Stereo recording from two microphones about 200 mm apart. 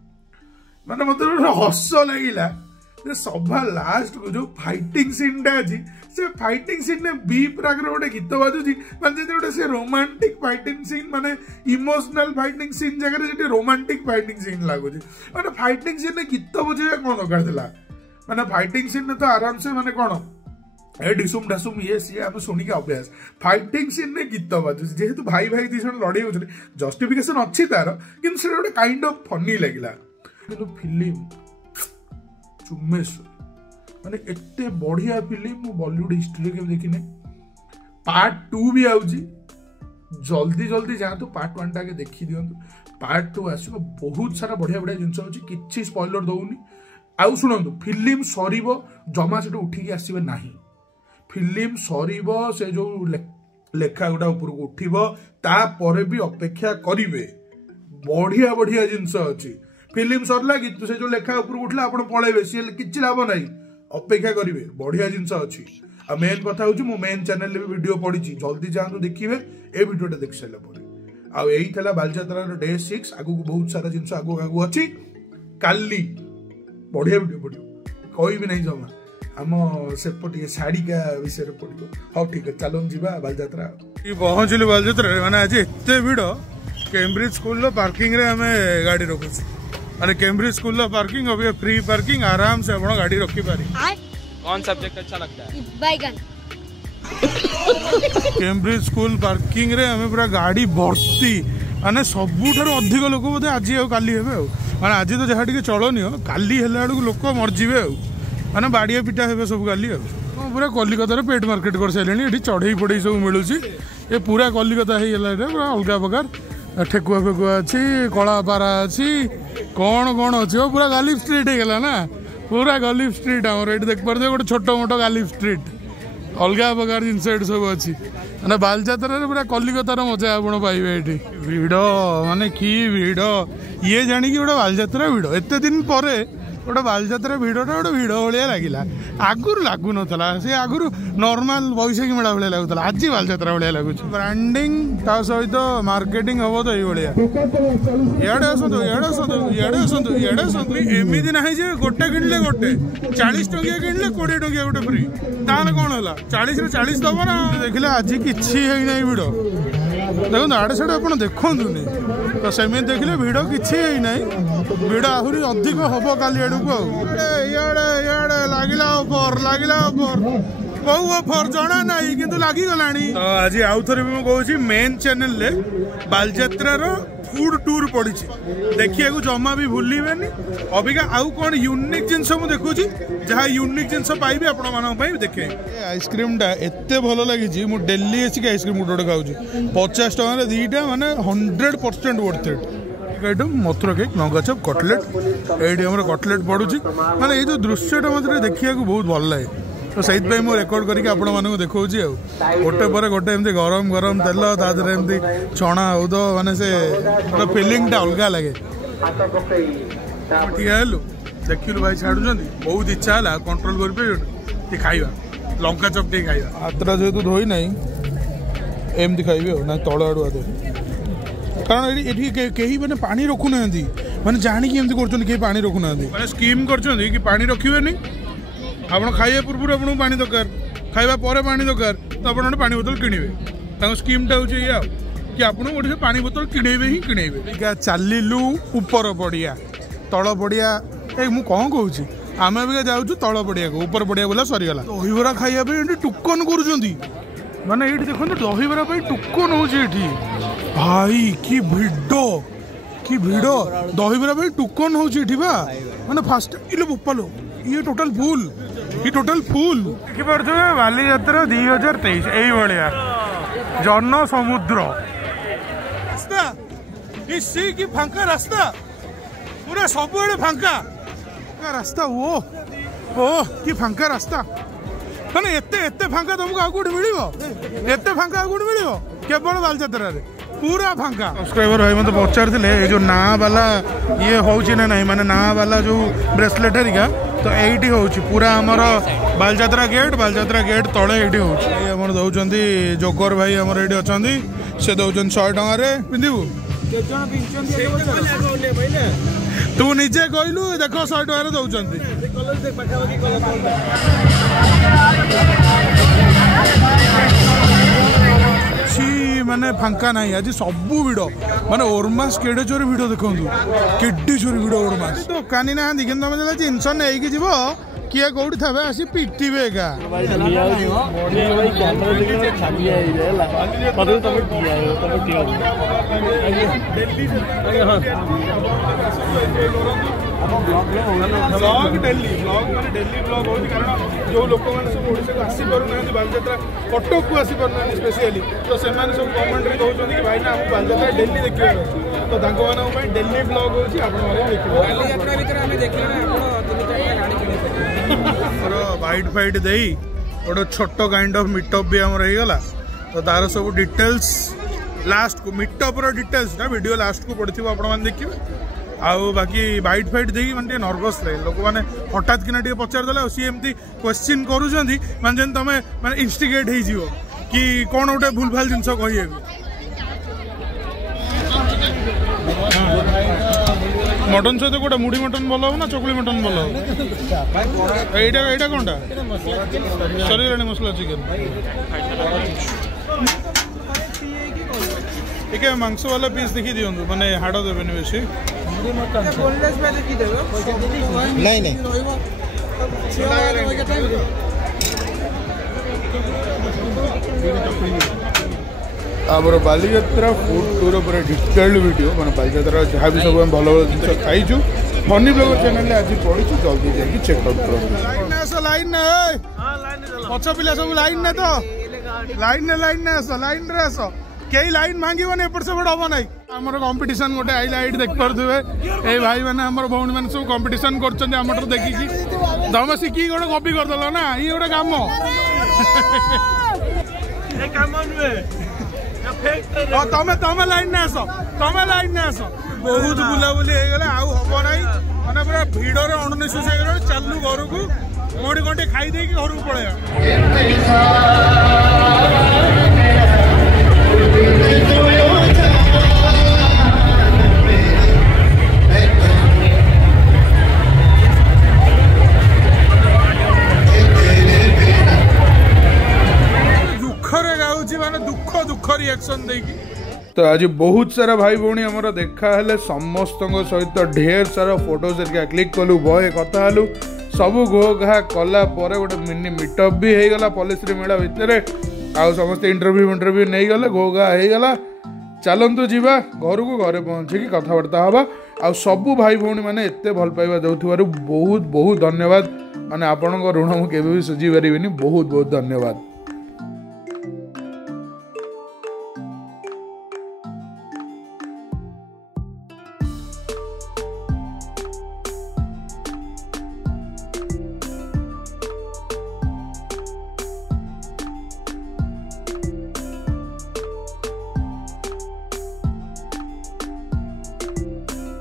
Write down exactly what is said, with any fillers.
ମାନେ ମତେ ହସ ଲାଗିଲା ଯେ ସଭା ଲାଷ୍ଟ को जो फाइटिंग सीन टा अछि से फाइटिंग सीन ने बीप रागर गोटे गीत बाजुची माने जे गोटे से रोमांटिक फाइटिंग सीन माने इमोशनल फाइटिंग सीन जगह जे रोमांटिक फाइटिंग सीन लागुची माने फाइटिंग सीन ने गीत बजे कोन दरकार थिला माने फाइटिंग सीन ने तो आराम से माने कोन ए डिसुम ढासुम ये सी हम सुनी के अभ्यास फाइटिंग सीन ने गीत बाजुची जेहेतु भाई भाई दिसन लड़ी होचले जस्टिफिकेशन अछि तार किंतु से गोटे काइंड ऑफ फनी लागिला किंतु फिल्म चुम्मेश्वर माने एते बढ़िया फिल्म मु बॉलीवुड हिस्ट्री के देखिने पार्ट टू भी आउची जल्दी जल्दी जातु पार्ट वन टा के देखि दियंतु पार्ट टू आसीबो बहुत सारा बढ़िया बढ़िया जिंस होची किछि स्पॉइलर दउनी आउ सुनंतु फिल्म सरीबो जमा सेटो उठी के आसीबे नाही फिल्म सरीबो से जो लेखा गुडा ऊपर को उठिबो ता परे भी अपेक्षा करिवे बढ़िया बढ़िया जिंस अछि फिल्म सरला कि से जो लेखा ऊपर उठला आपण पळेबे से किछि लाभ नाही अपेक्षा करिवे बढ़िया जिंस अछि आ मेन कथा होची मो मेन चैनल ले वीडियो पडिची जल्दी जांतु देखिबे ए वीडियोटा देख सला परे आ एही थला बालजात्रा रो डे सिक्स आगु बहुत सारा जिंस आगु आगु अछि काली बढ़िया वीडियो पडियो कोई भी नहीं जमा हम सेपटी साड़ी का विषय रे पडियो हां ठीक है चलो जीवा बालजात्रा ई पहुंचली बालजात्रा माने आज एते वीडियो कैम्ब्रिज स्कूल लो पार्किंग रे हमें गाड़ी रोकुछ अरे कैम्ब्रिज स्कूल लो पार्किंग अभी फ्री पार्किंग आराम से अपना गाड़ी रखी पारी कौन सब्जेक्ट अच्छा लगता है बैगन कैम्ब्रिज स्कूल पार्किंग रे हमें पूरा गाड़ी भर्ती माने सबुठार अधिक लोक बोधे आज आ काली हेबे माने आज तो जहाँ टिके चलनी हो काली हेला बेलू लोक मरजिबे माने बाड़िया पिटा हेबे सब काली पूरा कलिकतार पेट मार्केट कर सारे ये चढ़ई पड़े सब मिलूँ ये पूरा कलिकता हो पूरा अलग प्रकार ठेकुआ फेकुआ अच्छी कला पारा अच्छी कौन कौन अच्छी पूरा गालिब स्ट्रीट हो ना पूरा गालिब स्ट्रीट आम ये देख पारे गोटे छोट मोट गालिब स्ट्रीट अलग प्रकार जिन सब अच्छी मैंने बालजात्रा पूरा कलिकतार मजा आप पाइबे ये भिड़ माने कि भिड़ ये जाणी गोटे बालजात्रा भिड़ एत दिन पर गोटे बालजात्रा भिड़टा गोटे भिड़ भाया लगिला आगुरी लगुन सी आगुरी नॉर्मल बैशाखी मेला भाया लगुला आज बालजात्रा भाया लगुच ब्रांडिंग ता सहित मार्केटिंग हम तो ये आसतु इे आसतु इे आसतु इे आसतु एमती ना गोटे किणले गोटे चालीस टंकिया किणले कोड़े टंकिया गोटे फ्री ताल कौन है चालीस चालीस दब ना देखिले आज कि भिड़ देखो आड़े साड़े आप देखुनि तो सेमती देखिले भिड़ कि भिड़ आहरी अधिक हम काली आड़ को इे इे लगिला ऑफर लगिला ऑफर कौ ऑफर जना ना कि लगिगला तो आज आउ थे भी मुझे मेन चैनल ले बालजात्रार फूड टूर पड़ी देखिए जमा भी भूलें अबिका आउ कौन यूनिक जिनस मुझे देखुची जहाँ यूनिक जिनस पाइबे आपण देखे आइसक्रीम टा एत भल लगी मुझे डेली आसिक आइसक्रीम गोटे खाऊँ पचास टकर दीटा माने hundred percent worth it item Mathura cake नगाचप cutlet ये कटलेट पड़ुची माने ये जो दृश्यटा मतलब देखा बहुत भल लगे तो से रेकर्ड करके आपण मानक देखा गोटे पर गोटे एमती गरम गरम तेल तादर एमती छणा हौद माने से फिलिंगटा अलग लगे ठीक है देखिलु भाई छाड़ुं बहुत इच्छा है कंट्रोल कर खाइबा लंका चप टे खाइबा हाथटा जेहेतु धोई ना एमती खाइबे ना तल आड़ुआ दे कारण ये कहीं मैंने पानी रखुना मैंने जाणी कर पानी रखुना मैंने स्कीम कर पानी रखिए आप खाइबा पूर्व आपको पानी दरकार खाइबा पर पानी दरकार तो आप पानी बोतल किणवे स्कीमटा हूँ ये कि आपको गोटे पानी बोतल किणवे ही किणवे चलू ऊपर पड़िया तल पड़िया ए मु कौन कहूँ आम अबिका जाऊँ तल पड़िया को ऊपर पड़िया बोला सरीगला दहीबरा खाइबा टोकन कर माने ये देखो दहीबरा टोकन हो भाई कि भिड़ कि भिड़ दहीबरा टोकन हो माने फास्ट इले बोपालो ये टोटल फुल ये टोटल फुल देखी पारे बालीजात्रा दुई हजार तेईस यही जन समुद्र रास्ता फांका रास्ता पूरा सबुआड़े फांका रास्ता वो ओ कि फांका रास्ता मैंने एते एते फांका तुमको आउ कोठी मिलिबो एते फांका आउ कोठी मिलिबो केवल बालजात्रा रे पूरा फांका। सब्सक्राइबर भाई मत पचार थे जो ना वाला ये होची ना नहीं माने ना वाला जो ब्रेसलेट हरिका तो एटी होची पूरा आमर बालजात्रा गेट बालजात्रा गेट तले एटी होची हमर दउचंदी जोकर भाई हमर एटी अछंदी से दउचन सौ टका रे पिंदिबू केजन पिंचंदी तू निजे कहलु देखो सौ टका रे दउचंदी कलर देख पाठावकी कलर माने फांका नहीं आज सबू भिड़ माने ओरमास केड़े चोरी भिड़ देखु केड्डे चोरी भिड़ ओरमास दोकानी ना कि तुम जो जिनस नहीं कि किए कौटी थे आसी पिटिबे एका ब्लॉग डेली ब्लॉग माने डेली ब्लॉग होती कारण जो लोक माने सब ओडिसा को आसी पारु ना बालजात्रा कटक को आसी पारु ना स्पेशली तो से माने सब कमेंट रे कहउछन कि भाई ना हम बालजात्रा डेली देखियो तो तांको माने भाई डेली ब्लॉग होची आपण माने देखियो बालजात्रा भीतर हमें देखियो ना आपण तीन चार गाड़ी किने और वाइट फाइट देई ओडो छोटो काइंड ऑफ मीटअप भी हमर हे गला तो तार सब डिटेल्स लास्ट को मीटअप रो डिटेल्स ना वीडियो लास्ट को पड़थिबो आपण माने देखियो आउ बाकी वाइट फाइट देखिए मैंने नर्वस लगे लोक मैंने हठात कि पचार देला सी एमती क्वेश्चन करूँ माने तुम माने इंस्टिगेट हो कि कौन गोटे भूल भाल जिनस कह मटन सहित गोटे मुढ़ी मटन भल हो ना चकुली मटन भल हो एटा एटा कौनटा सरीगलानी मसला चिकेन ठीक मांस वाला पीस देखी दिंतु माने हाड़ देवेनि बेसी नहीं नहीं आमर बालीजात्रा फूड टूर पर डिटेल्ड वीडियो मैंने बालीजात्रा जहाँ भी सब भल भल जिन खाइचु फनी ब्लॉग चैनल आज पड़ी जल्दी जाकि चेकआउट कर लाइन पछ पिला सब लाइन ने तो लाइन ने लाइन ने आस लाइन रे आस कई लाइन मांगन एपट सेपट हम ना आमर कंपिटिशन गोटे आईला ये देख पारे ये भाई मैंने आम भौणी मैंने सब कंपिटिशन कर देखिकी तुम शिखी गोटे कपी करदेल ना ये गोटे कम तमें तमें लाइन ने आस तमें लाइन ने आस बहुत बुलाबुली होगले आउ हम ना मैंने पूरा भिड़े अणनिश्वास हो चलू घर को मोटी कौटे खाईदे घर को पलैया दुख दुख रिएक्शन देगी तो आज बहुत सारा भाई भौणी आमर देखा है समस्त सहित ढेर सारा फोटो से क्लिक कलु बहे कथा हलु सबू घो घा कला गोटे मिनी मीटअप भी हो गला पॉलिसी मेला भितर आउ समस्त इंटरव्यू इंटरव्यू नहीं गले घो घा हो गला चलतु जीवा घर को घरे पहुँचिकी कथबार्ता हवा आ सबू भाई भौणी मैंने एत भल पाइबा देउथिबारु बहुत बहुत धन्यवाद माने आपनक ऋण मु केबे भी सुझी पारिबिनी बहुत बहुत धन्यवाद।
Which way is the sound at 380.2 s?
5° left (ahead or behind).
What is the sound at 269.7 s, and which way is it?
A man's voice, centre (ahead or behind).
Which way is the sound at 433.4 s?
10° left (ahead or behind).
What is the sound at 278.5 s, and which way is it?
Speech, 10° right (ahead or behind).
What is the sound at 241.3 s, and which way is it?
A man's voice, 5° left (ahead or behind).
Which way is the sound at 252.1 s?
5° right (ahead or behind).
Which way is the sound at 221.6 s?
Centre (ahead or behind).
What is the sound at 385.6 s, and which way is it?
A man's voice, 5° left (ahead or behind).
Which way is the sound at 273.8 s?
10° left (ahead or behind).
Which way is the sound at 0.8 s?
10° left (ahead or behind).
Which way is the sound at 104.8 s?
Centre (ahead or behind).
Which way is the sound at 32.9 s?
10° left (ahead or behind).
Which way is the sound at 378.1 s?
5° left (ahead or behind).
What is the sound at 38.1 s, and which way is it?
Speech, 5° left (ahead or behind).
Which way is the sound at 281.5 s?
5° left (ahead or behind).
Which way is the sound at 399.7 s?
10° left (ahead or behind).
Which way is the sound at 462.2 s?
5° left (ahead or behind).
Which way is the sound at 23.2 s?
10° left (ahead or behind).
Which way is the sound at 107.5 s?
10° left (ahead or behind).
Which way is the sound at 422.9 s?
10° left (ahead or behind).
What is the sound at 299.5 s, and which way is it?
Speech, 10° left (ahead or behind).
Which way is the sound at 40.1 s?
5° left (ahead or behind).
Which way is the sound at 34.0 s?
Centre (ahead or behind).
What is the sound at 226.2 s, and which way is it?
Speech, 20° left (ahead or behind).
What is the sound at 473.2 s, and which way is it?
Speech, 5° left (ahead or behind).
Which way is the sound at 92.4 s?
10° left (ahead or behind).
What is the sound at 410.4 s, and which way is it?
A man's voice, 20° left (ahead or behind).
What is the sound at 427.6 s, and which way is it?
Speech, 10° right (ahead or behind).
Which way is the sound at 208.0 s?
5° left (ahead or behind).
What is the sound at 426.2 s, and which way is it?
Run, 15° left (ahead or behind).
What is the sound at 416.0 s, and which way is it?
A woman's voice, 20° left (ahead or behind).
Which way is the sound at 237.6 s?
10° left (ahead or behind).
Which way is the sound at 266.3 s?
5° left (ahead or behind).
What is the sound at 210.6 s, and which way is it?
Speech, 10° left (ahead or behind).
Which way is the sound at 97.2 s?
Centre (ahead or behind).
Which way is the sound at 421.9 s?
50° left (ahead or behind).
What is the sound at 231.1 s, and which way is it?
A man's voice, 20° left (ahead or behind).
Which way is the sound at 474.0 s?
10° right (ahead or behind).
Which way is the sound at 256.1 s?
25° left (ahead or behind).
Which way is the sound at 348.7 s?
15° left (ahead or behind).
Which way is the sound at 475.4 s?
Centre (ahead or behind).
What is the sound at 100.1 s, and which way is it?
Speech, 15° left (ahead or behind).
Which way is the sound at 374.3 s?
5° left (ahead or behind).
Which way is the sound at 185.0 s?
10° left (ahead or behind).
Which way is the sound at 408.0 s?
15° left (ahead or behind).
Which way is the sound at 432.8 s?
15° right (ahead or behind).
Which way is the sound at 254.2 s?
Centre (ahead or behind).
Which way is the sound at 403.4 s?
Centre (ahead or behind).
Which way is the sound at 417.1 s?
Centre (ahead or behind).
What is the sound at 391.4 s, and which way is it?
Speech, 40° left (ahead or behind).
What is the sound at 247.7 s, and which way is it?
A man's voice, 15° left (ahead or behind).